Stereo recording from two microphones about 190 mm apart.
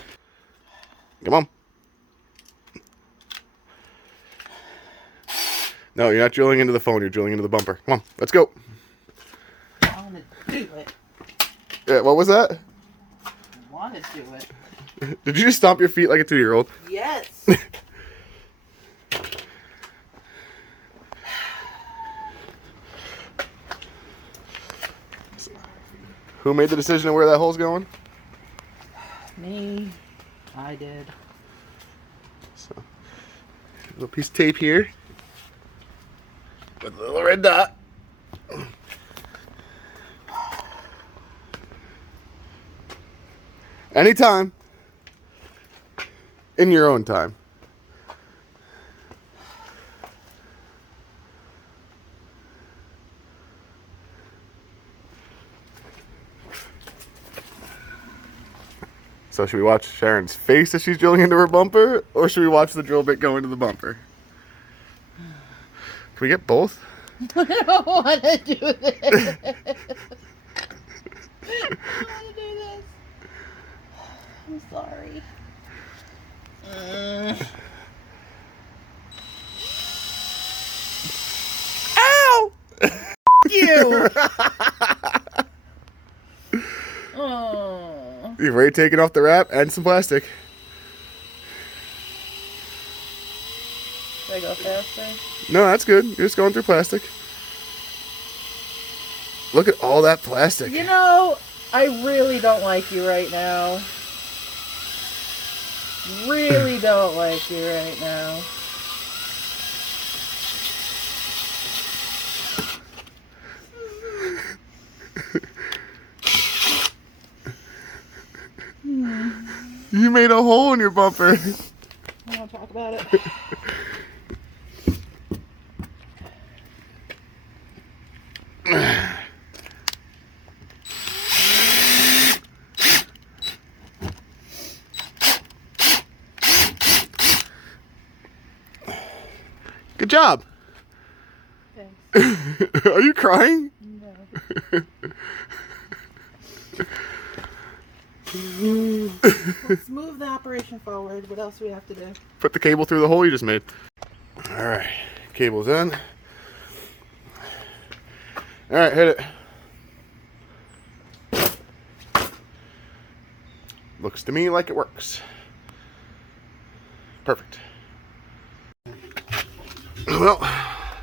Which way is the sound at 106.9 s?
20° left (ahead or behind).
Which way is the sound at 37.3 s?
20° left (ahead or behind).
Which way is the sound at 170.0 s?
Centre (ahead or behind).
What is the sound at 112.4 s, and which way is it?
Mechanisms, 20° left (ahead or behind).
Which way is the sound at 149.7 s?
25° left (ahead or behind).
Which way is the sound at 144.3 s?
30° left (ahead or behind).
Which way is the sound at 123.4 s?
80° left.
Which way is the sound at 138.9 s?
35° left (ahead or behind).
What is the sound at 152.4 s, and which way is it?
Speech, 25° left (ahead or behind).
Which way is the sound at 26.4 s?
10° left (ahead or behind).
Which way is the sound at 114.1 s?
20° left (ahead or behind).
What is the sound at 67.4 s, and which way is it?
Laughter, 15° left (ahead or behind).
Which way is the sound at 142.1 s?
30° left (ahead or behind).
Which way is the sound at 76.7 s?
40° left (ahead or behind).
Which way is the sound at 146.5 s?
25° left (ahead or behind).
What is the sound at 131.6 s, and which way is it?
Drill, 40° left (ahead or behind).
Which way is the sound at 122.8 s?
40° left (ahead or behind).